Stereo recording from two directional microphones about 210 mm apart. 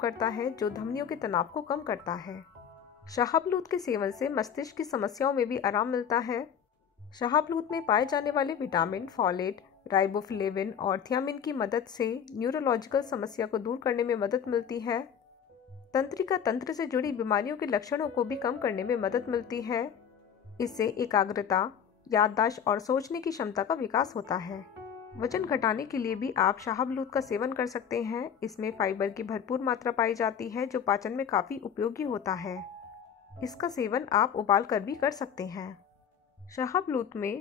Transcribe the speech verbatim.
करता है जो धमनियों के तनाव को कम करता है। शाहबलूत के सेवन से मस्तिष्क की समस्याओं में भी आराम मिलता है। शाहबलूत में पाए जाने वाले विटामिन, फॉलेट, राइबोफ्लेविन और थियामिन की मदद से न्यूरोलॉजिकल समस्या को दूर करने में मदद मिलती है। तंत्रिका तंत्र से जुड़ी बीमारियों के लक्षणों को भी कम करने में मदद मिलती है। इससे एकाग्रता, याददाश्त और सोचने की क्षमता का विकास होता है। वजन घटाने के लिए भी आप शाहबलूत का सेवन कर सकते हैं। इसमें फाइबर की भरपूर मात्रा पाई जाती है जो पाचन में काफ़ी उपयोगी होता है। इसका सेवन आप उबाल कर भी कर सकते हैं। शाहबलूत में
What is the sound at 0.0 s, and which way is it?
A woman's voice, 20° left (ahead or behind).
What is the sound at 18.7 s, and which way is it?
A woman's voice, 15° left (ahead or behind).